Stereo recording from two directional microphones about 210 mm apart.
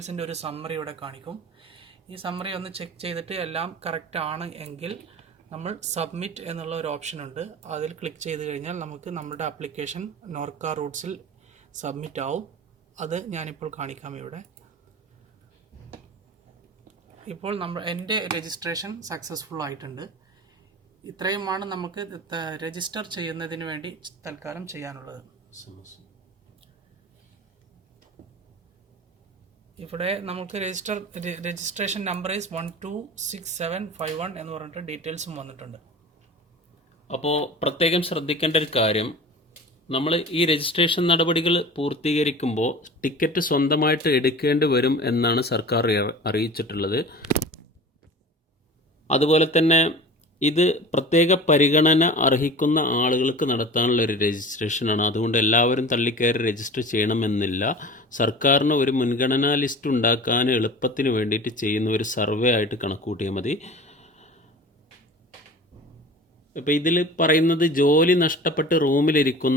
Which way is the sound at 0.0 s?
30° right (ahead or behind).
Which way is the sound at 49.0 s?
30° left (ahead or behind).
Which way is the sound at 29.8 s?
30° right (ahead or behind).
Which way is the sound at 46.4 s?
45° left (ahead or behind).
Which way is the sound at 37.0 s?
30° left (ahead or behind).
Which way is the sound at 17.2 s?
30° right (ahead or behind).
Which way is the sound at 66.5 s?
40° left (ahead or behind).